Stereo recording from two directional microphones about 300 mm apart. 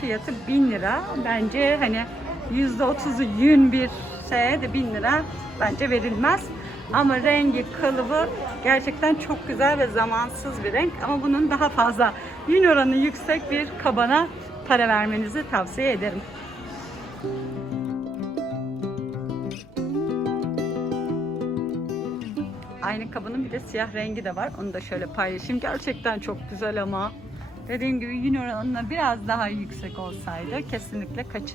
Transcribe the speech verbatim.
Fiyatı bin lira. Bence hani yüzde otuzu yün bir şeye de bin lira bence verilmez. Ama rengi, kalıbı gerçekten çok güzel ve zamansız bir renk. Ama bunun daha fazla yün oranı yüksek bir kabana para vermenizi tavsiye ederim. Aynı kabanın bir de siyah rengi de var. Onu da şöyle paylaşayım. Gerçekten çok güzel ama dediğim gibi yün oranına biraz daha yüksek olsaydı kesinlikle kaçırmam.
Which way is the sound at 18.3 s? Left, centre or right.
Centre.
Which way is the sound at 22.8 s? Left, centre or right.
Centre.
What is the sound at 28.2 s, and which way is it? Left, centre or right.
Speech, centre.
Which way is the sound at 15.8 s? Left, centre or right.
Centre.